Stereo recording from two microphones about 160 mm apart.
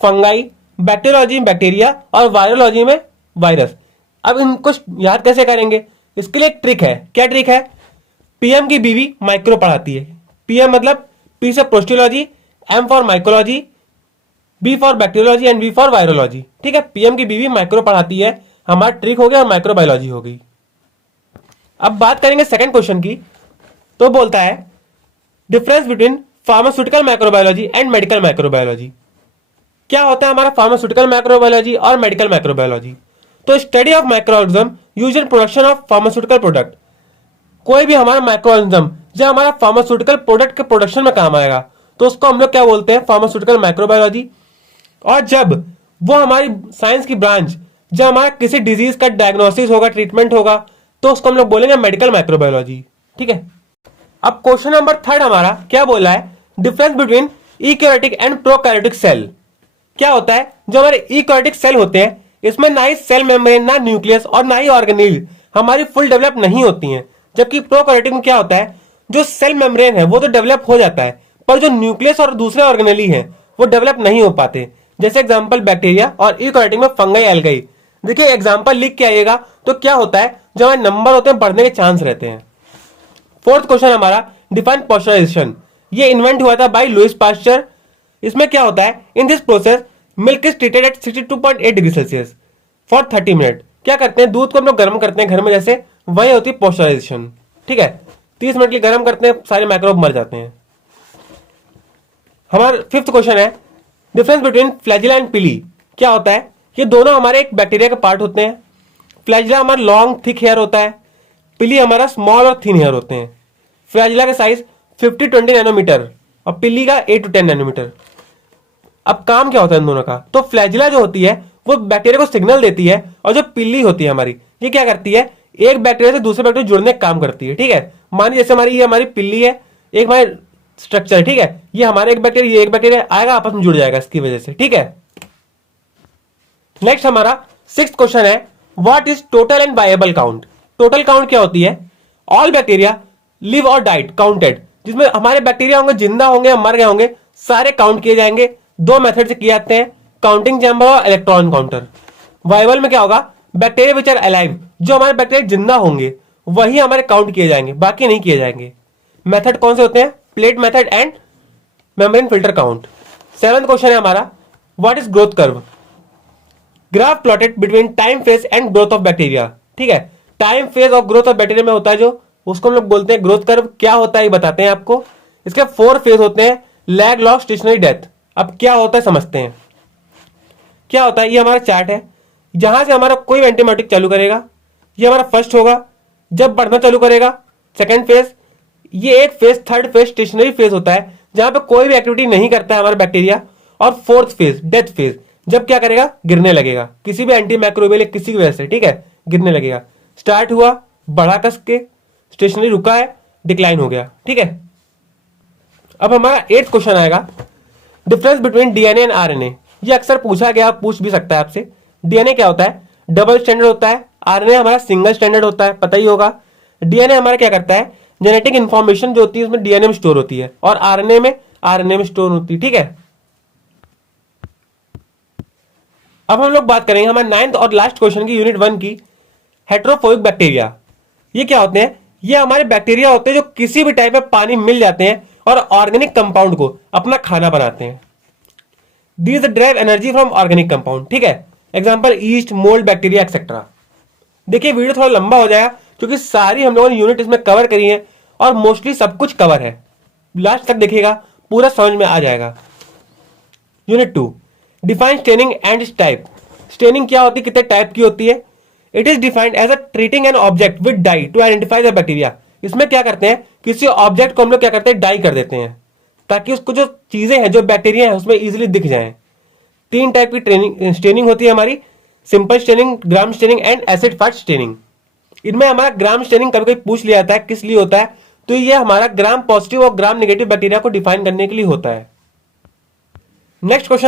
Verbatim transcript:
Fungi, bacteriology में bacteria और virology में वायरस। अब इनको याद कैसे करेंगे, इसके लिए एक ट्रिक है। क्या ट्रिक है? पीएम की बीवी माइक्रो पढ़ाती है। पीएम मतलब पी से प्रोस्टियोलॉजी, M for mycology, B for bacteriology and we for virology. ठीक है, पीएम की बीवी माइक्रो पढ़ाती है, हमारा ट्रिक हो गया और माइक्रोबायोलॉजी हो गई। अब बात करेंगे सेकंड क्वेश्चन की, तो बोलता है difference between pharmaceutical microbiology and medical microbiology. क्या होता है हमारा फार्मास्यूटिकल माइक्रोबायोलॉजी और मेडिकल माइक्रोबायोलॉजी? तो study of microorganism used in production of pharmaceutical product. कोई भी हमारा माइक्रोऑर्गेनिज्म जो हमारा फार्मास्यूटिकल प्रोडक्ट के प्रोडक्शन में काम आएगा तो उसको हम लोग क्या बोलते हैं? Pharmaceutical microbiology. और जब वो हमारी साइंस की ब्रांच जब हमारा किसी डिजीज का डायग्नोसिस होगा, ट्रीटमेंट होगा, तो उसको हम लोग बोलेंगे मेडिकल माइक्रोबायोलॉजी। ठीक है, अब क्वेश्चन नंबर थर्ड हमारा क्या बोला है? Difference between eukaryotic and prokaryotic cell. क्या होता है? जो हमारे यूकैरियोटिक सेल होते हैं इसमें ना ही सेल मेम्ब्रेन, ना न्यूक्लियस और ना ही ऑर्गेनेल हमारी फुल डेवलप नहीं होती हैं। जबकि प्रोकैरियोटिक में क्या होता है? जो सेल मेम्ब्रेन है वो तो डेवलप हो जाता है, पर जो न्यूक्लियस और दूसरे ऑर्गेनेली हैं वो डेवलप नहीं हो पाते। जैसे एग्जांपल बैक्टीरिया और यूकैरियोटिक में फंगाई, एल्गाई। देखिए एग्जांपल लिख के आइएगा तो क्या होता है, जो हमारे नंबर होते हैं बढ़ने के चांस रहते हैं। फोर्थ क्वेश्चन हमारा डिफाइन पास्चराइजेशन। ये इन्वेंट हुआ था बाय लुइस पास्चर। इसमें क्या होता है? In this process milk is treated at sixty two point eight degree Celsius for thirty minute. क्या करते हैं? दूध को हम लोग गर्म करते हैं घर में, जैसे वही होती है पास्चराइजेशन। ठीक है, तीस मिनट के गर्म करते हैं, सारे माइक्रोब मर जाते हैं। हमारा फिफ्थ क्वेश्चन है डिफरेंस बिटवीन फ्लैजिला एंड पिली। क्या होता है? ये दोनों हमारे एक बैक्टीरिया के पार्ट होते हैं। फ्लैजिला हमारा लॉन्ग थिक हेयर होता है, पिली हमारा स्मॉल और थिन हेयर होते हैं। फ्लैजिला का साइज फिफ्टी ट्वेंटी नैनोमीटर और पिली का एट टू टेन नैनोमीटर। अब काम क्या होता है इन दोनों का? तो फ्लैजिला जो होती है वो बैक्टीरिया को सिग्नल देती है, और जो पिली होती है हमारी ये क्या करती है? एक बैक्टीरिया से दूसरे बैक्टीरिया जुड़ने का काम करती है। ठीक है, मानिए जैसे हमारी ये हमारी पिल्ली है, एक हमारे स्ट्रक्चर है। ठीक है, ये हमारे एक बैक्टीरिया, ये एक बैक्टीरिया आएगा, आपस में जुड़ जाएगा इसकी वजह से। ठीक है, नेक्स्ट हमारा सिक्स्थ क्वेश्चन है what is total and viable count. Total count क्या होती है? ऑल बैक्टीरिया लिव और डाइड काउंटेड, जिसमें हमारे बैक्टीरिया होंगे, जिंदा होंगे, मर गए होंगे, सारे काउंट किए जाएंगे। दो मेथड से किए जाते हैं, काउंटिंग चैम्बर और इलेक्ट्रॉन काउंटर। वायबल में क्या होगा? बैक्टीरिया विच आर अलाइव, जो हमारे बैक्टीरिया जिंदा होंगे वही हमारे काउंट किए जाएंगे, बाकी नहीं किए जाएंगे। मेथड कौन से होते हैं? Plate method and membrane filter count. Seventh question है हमारा what is growth curve. Graph plotted between time phase and growth of bacteria. ठीक है, टाइम फेज और ग्रोथ ऑफ बैक्टीरिया में होता है जो, उसको हम लोग बोलते हैं ग्रोथ कर्व। क्या होता है ये बताते हैं आपको। इसके फोर फेज होते हैं, लैग, लॉग, स्टेशनरी, डेथ। अब क्या होता है समझते हैं। क्या होता है? ये हमारा चार्ट है, जहां से हमारा कोई एंटीबायोटिक चालू करेगा, ये हमारा फर्स्ट होगा। जब बढ़ना चालू करेगा सेकेंड फेज, ये एक phase, third phase stationary phase होता है जहां पे कोई भी एक्टिविटी नहीं करता है हमारा बैक्टीरिया। और फोर्थ फेज डेथ फेज, जब क्या करेगा? गिरने लगेगा, किसी भी एंटी माइक्रोबियल किसी की वजह से। ठीक है, गिरने लगेगा। स्टार्ट हुआ, बढ़ा कस के, स्टेशनरी रुका है, डिक्लाइन हो गया। ठीक है, अब हमारा एट्थ क्वेश्चन आएगा difference between DNA and RNA. ये अक्सर पूछा गया, पूछ भी सकता है आपसे। डीएनए क्या होता है? डबल स्टैंडर्ड होता है। आरएनए हमारा सिंगल स्टैंडर्ड होता है, पता ही होगा। डीएनए हमारा क्या करता है? जेनेटिक इंफॉर्मेशन जो होती है उसमें डीएनए में स्टोर होती है, और आरएनए में आरएनए में स्टोर होती है। ठीक है, अब हम लोग बात करेंगे हमारे नाइन्थ और लास्ट क्वेश्चन की, यूनिट वन की, हेट्रोफोबिक बैक्टीरिया। ये क्या होते हैं? ये हमारे बैक्टीरिया होते हैं जो किसी भी टाइप में पानी मिल जाते हैं और ऑर्गेनिक कंपाउंड को अपना खाना बनाते हैं। These drive energy from organic compound. ठीक है, example east, mould, bacteria etcetera. देखिए वीडियो थोड़ा लंबा हो जाएगा क्योंकि सारी हम लोगों ने यूनिट इसमें कवर करी है और मोस्टली सब कुछ कवर है। लास्ट तक देखिएगा, पूरा समझ में आ जाएगा। Unit to, define staining and it's type. Staining क्या होती है, कितने टाइप की होती है? It is defined as a treating an object with die to identify the bacteria. इसमें क्या करते हैं? किसी ऑब्जेक्ट को हम लोग क्या करते हैं? डाई कर देते हैं ताकि उसको जो चीजें हैं, जो बैक्टीरिया है, उसमें इजिली दिख जाएं। तीन टाइप की ट्रेनिंग स्टेनिंग होती है हमारी, simple staining, gram staining and acid fast staining. इनमें हमारा ग्राम स्टेनिंग कभी कभी पूछ लिया जाता है, किस लिए होता है? तो ये हमारा ग्राम पॉजिटिव और ग्राम नेगेटिव बैक्टीरिया को डिफाइन करने के लिए होता है। Next question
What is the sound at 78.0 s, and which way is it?
Speech, 25° right (ahead or behind).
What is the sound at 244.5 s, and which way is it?
A man's voice, 45° right (ahead or behind).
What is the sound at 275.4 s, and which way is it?
Speech, 50° right (ahead or behind).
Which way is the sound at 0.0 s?
35° right (ahead or behind).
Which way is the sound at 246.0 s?
30° right (ahead or behind).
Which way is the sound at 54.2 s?
25° right (ahead or behind).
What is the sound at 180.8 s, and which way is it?
Speech, 40° right (ahead or behind).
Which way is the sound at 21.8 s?
35° right (ahead or behind).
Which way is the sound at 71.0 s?
40° right (ahead or behind).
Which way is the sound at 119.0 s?
35° right (ahead or behind).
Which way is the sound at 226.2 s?
40° right (ahead or behind).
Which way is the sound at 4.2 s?
30° right (ahead or behind).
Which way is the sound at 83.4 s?
30° right (ahead or behind).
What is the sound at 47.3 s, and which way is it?
Speech, 40° right (ahead or behind).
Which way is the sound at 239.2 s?
45° right (ahead or behind).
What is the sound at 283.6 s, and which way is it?
Speech, 45° right (ahead or behind).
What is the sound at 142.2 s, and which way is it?
A man's voice, 40° right (ahead or behind).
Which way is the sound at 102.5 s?
45° right (ahead or behind).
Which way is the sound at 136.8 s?
40° right (ahead or behind).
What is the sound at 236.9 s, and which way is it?
A man's voice, 40° right (ahead or behind).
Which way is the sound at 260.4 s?
45° right (ahead or behind).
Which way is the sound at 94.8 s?
40° right (ahead or behind).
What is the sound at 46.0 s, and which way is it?
A man's voice, 40° right (ahead or behind).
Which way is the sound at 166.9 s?
40° right (ahead or behind).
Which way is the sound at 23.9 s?
40° right (ahead or behind).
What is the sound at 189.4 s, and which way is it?
Speech, 40° right (ahead or behind).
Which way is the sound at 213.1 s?
35° right (ahead or behind).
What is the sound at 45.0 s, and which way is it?
Speech, 50° right (ahead or behind).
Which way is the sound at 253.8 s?
40° right (ahead or behind).